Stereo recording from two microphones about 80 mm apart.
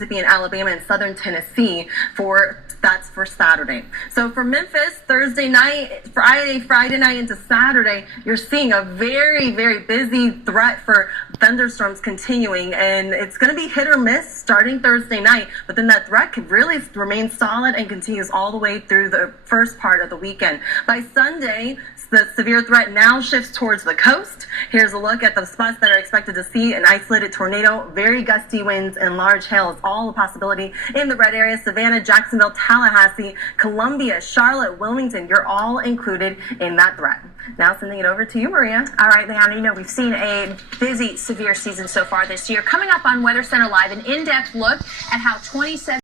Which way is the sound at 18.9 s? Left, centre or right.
Left.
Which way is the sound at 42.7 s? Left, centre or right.
Centre.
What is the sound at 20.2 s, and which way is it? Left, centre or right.
A woman's voice, left.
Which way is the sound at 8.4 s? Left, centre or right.
Left.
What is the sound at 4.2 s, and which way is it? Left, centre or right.
A woman's voice, left.